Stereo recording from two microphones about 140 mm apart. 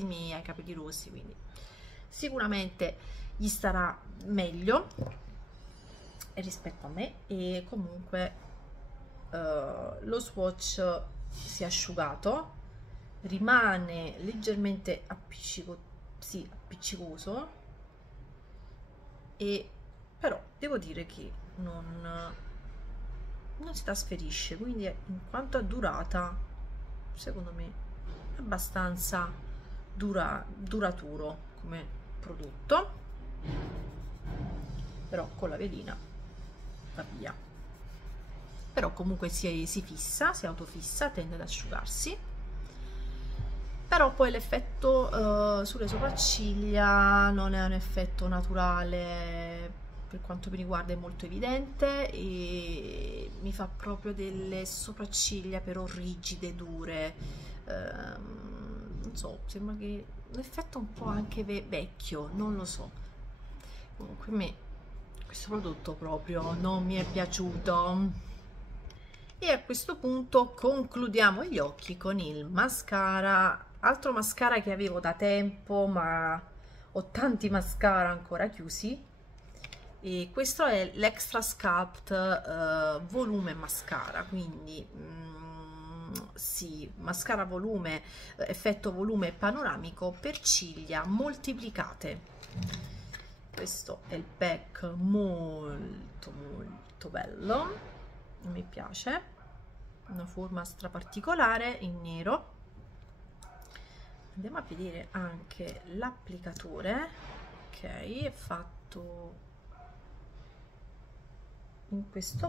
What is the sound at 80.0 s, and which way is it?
A woman's voice, centre (ahead or behind).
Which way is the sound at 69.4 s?
Centre (ahead or behind).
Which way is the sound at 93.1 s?
40° left (ahead or behind).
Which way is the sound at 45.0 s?
Centre (ahead or behind).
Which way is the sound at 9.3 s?
Centre (ahead or behind).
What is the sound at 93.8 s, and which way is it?
Speech, 5° left (ahead or behind).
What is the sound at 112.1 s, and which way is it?
Speech, centre (ahead or behind).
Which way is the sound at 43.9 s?
Centre (ahead or behind).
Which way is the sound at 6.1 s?
Centre (ahead or behind).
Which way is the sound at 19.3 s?
5° left (ahead or behind).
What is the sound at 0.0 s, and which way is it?
A woman's voice, centre (ahead or behind).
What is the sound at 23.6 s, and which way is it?
Speech, 5° left (ahead or behind).